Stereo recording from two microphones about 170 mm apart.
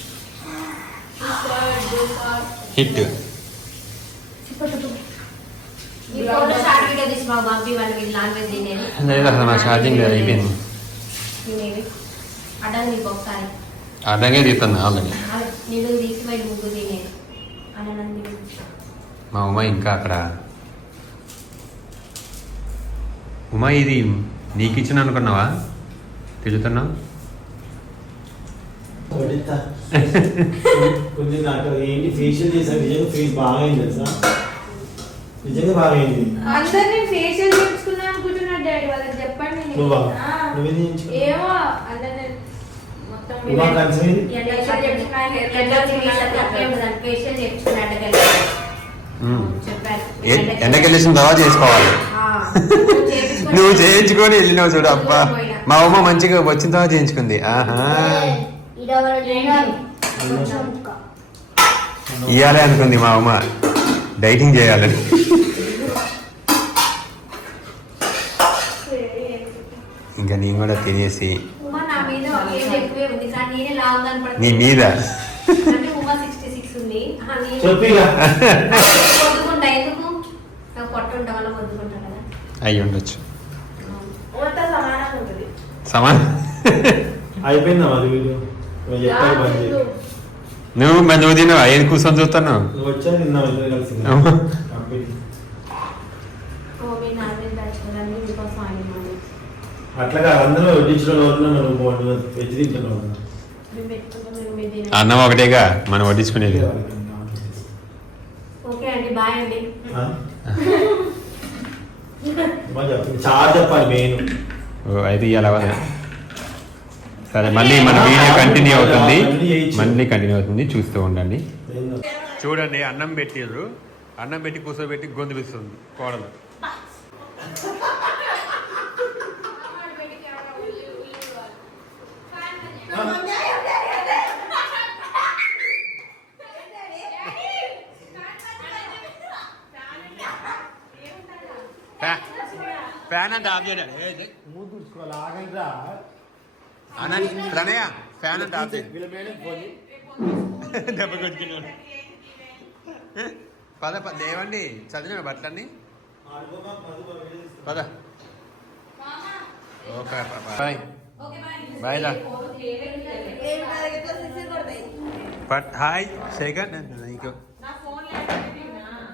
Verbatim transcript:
Hit నా charging లేదు, అయిపోయింది. అడ్డంగా తీస్తాను ఆల్రెడీ. మా ఉమ ఇంకా అక్కడ. ఉమా ఇది నీకు ఇచ్చిన అనుకున్నావా? తిరుగుతున్నావు. కొంచెం నాకు ఏంటి ఫేషియల్ చేసా, నిజంగా ఫేస్ బాగా అయింది తెలుసా, నిజంగా బాగా అయింది. అందరినీ ఫేషియల్ చేయించుకున్నా అనుకుంటున్నా డాడీ, వాళ్ళకి చెప్పండి. నువ్వా నువ్వేం చేయించుకున్నావు? ఏమో అందరినీ మొత్తం ఉమా కన్సైన్ ఫేషియల్ చేయించుకున్నా, హెయిర్ కట్ చేయించుకున్నా, ఫేషియల్ చేయించుకున్నా చెప్పారు. ఎండకెళ్ళేసిన తర్వాత చేసుకోవాలి. నువ్వు చేయించుకొని వెళ్ళినావు చూడు. అబ్బా మా అమ్మ మంచిగా వచ్చిన తర్వాత చేయించుకుంది. ఆహా ఇయ్యాలే అనుకుంది మా అమ్మ, డైటింగ్ చేయాలని. ఇంకా నేను కూడా తినేసి నీ మీద అయ్యి ఉండొచ్చు. సమానం అయిపోయిందా మరి వీడియో? నువ్వు మరి నువ్వు తిన్నావా? ఏం కూర్చొని చూస్తాను. అన్నం ఒకటేగా మనం వడ్డించుకునేది. చాలా చెప్పాలి మెయిన్. అయితే ఇవాళ సరే, మళ్ళీ మన వీడియో కంటిన్యూ అవుతుంది, మళ్ళీ కంటిన్యూ అవుతుంది, చూస్తూ ఉండండి. చూడండి అన్నం పెట్టిర్రు, అన్నం పెట్టి కూర్చోబెట్టి గొంతులుస్తుంది కోడలు. ఫ్యాన్ అంటే ఆఫ్ చేయండి. ప్రణయ ఫ్యాన్ అంటే ఆఫ్ చేయండి. దెబ్బ కొట్టుకున్నాడు. పద పద లేవండి, చదివిన బట్టలన్నీ పద. Okay bye bye law but hi Shekhar నీకు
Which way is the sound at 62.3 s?
15° left (ahead or behind).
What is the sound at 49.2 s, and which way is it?
A man's voice, 15° left (ahead or behind).